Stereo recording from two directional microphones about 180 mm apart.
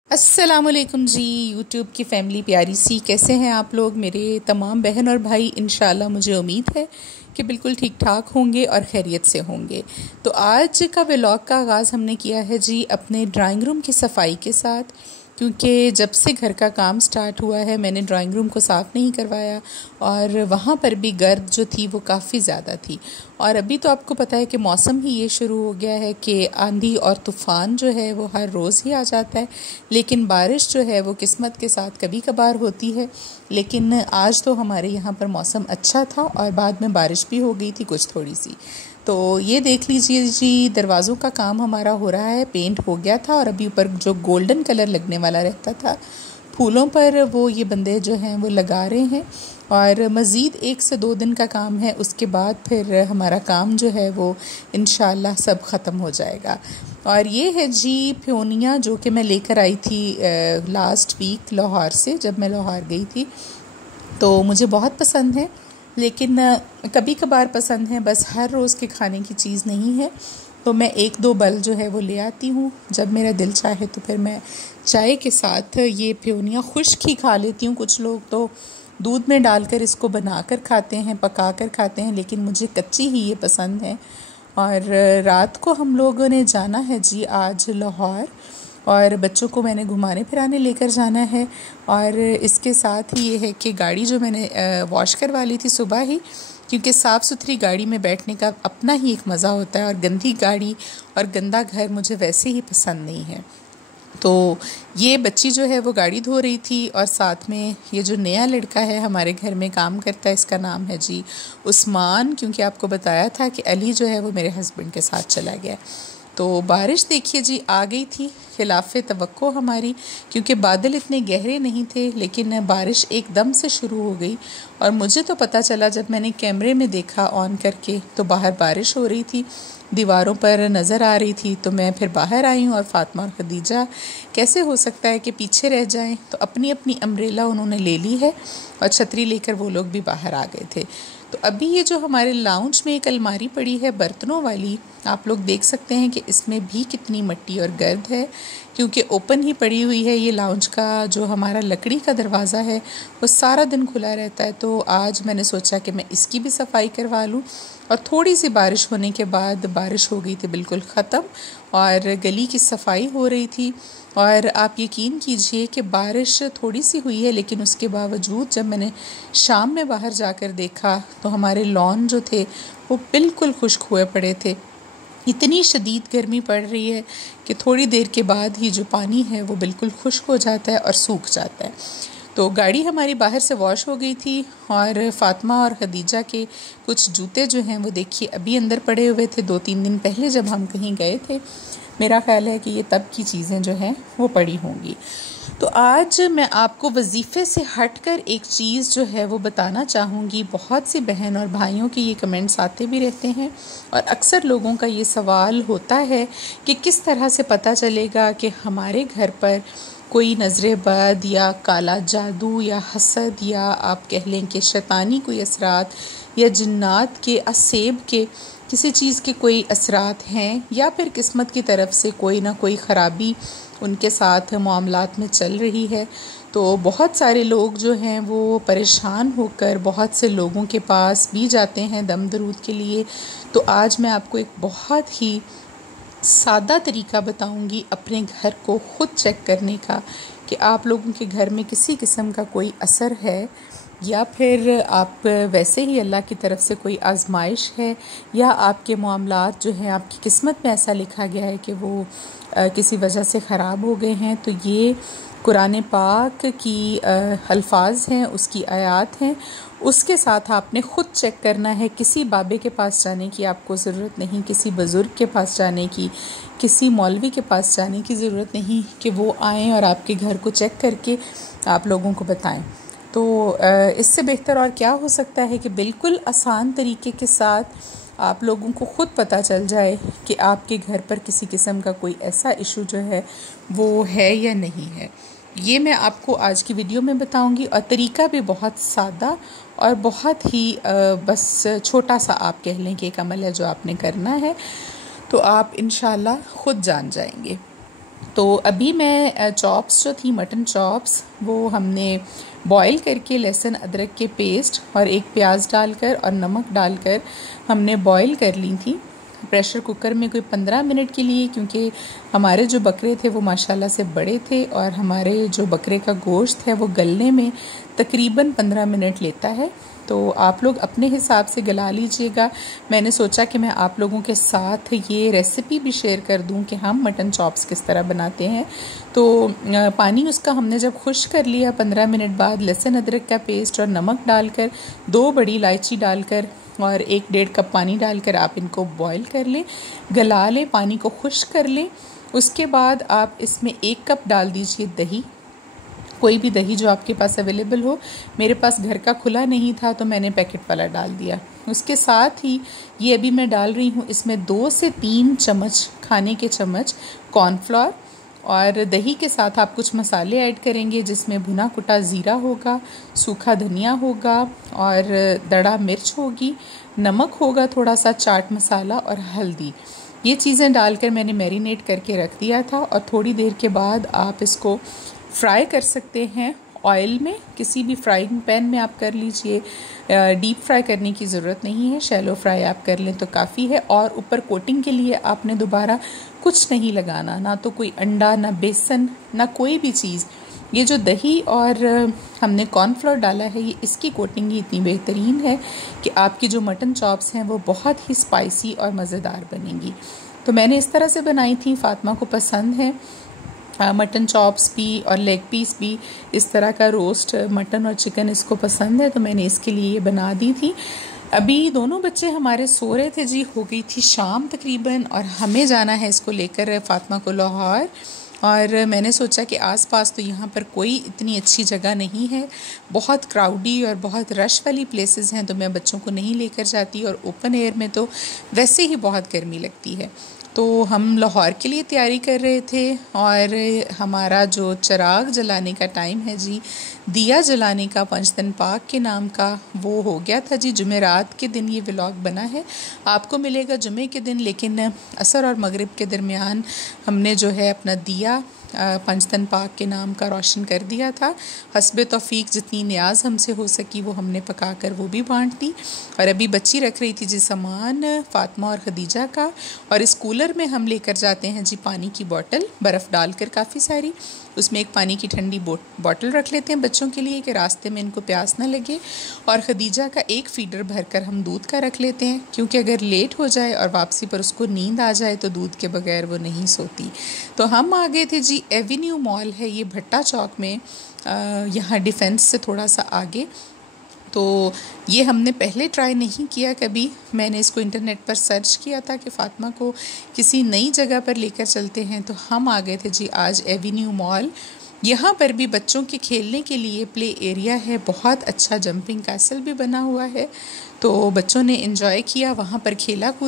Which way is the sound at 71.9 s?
40° left (ahead or behind).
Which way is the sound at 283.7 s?
50° left (ahead or behind).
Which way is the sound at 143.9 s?
30° left (ahead or behind).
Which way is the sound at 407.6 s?
35° left (ahead or behind).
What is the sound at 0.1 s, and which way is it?
A woman's voice, 50° left (ahead or behind).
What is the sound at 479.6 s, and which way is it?
A woman's voice, 35° left (ahead or behind).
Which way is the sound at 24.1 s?
50° left (ahead or behind).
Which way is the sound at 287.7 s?
30° left (ahead or behind).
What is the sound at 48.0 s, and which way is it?
A woman's voice, 45° left (ahead or behind).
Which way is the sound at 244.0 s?
35° left (ahead or behind).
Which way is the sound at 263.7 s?
30° left (ahead or behind).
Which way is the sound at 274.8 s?
40° left (ahead or behind).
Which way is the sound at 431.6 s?
35° left (ahead or behind).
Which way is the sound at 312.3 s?
30° left (ahead or behind).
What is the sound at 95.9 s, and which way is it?
Speech, 30° left (ahead or behind).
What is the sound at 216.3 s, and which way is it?
A woman's voice, 30° left (ahead or behind).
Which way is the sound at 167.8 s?
30° left (ahead or behind).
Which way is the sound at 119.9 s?
30° left (ahead or behind).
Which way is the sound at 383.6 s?
30° left (ahead or behind).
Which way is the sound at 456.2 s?
35° left (ahead or behind).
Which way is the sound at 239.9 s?
30° left (ahead or behind).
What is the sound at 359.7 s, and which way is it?
A woman's voice, 30° left (ahead or behind).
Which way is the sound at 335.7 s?
30° left (ahead or behind).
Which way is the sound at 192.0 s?
30° left (ahead or behind).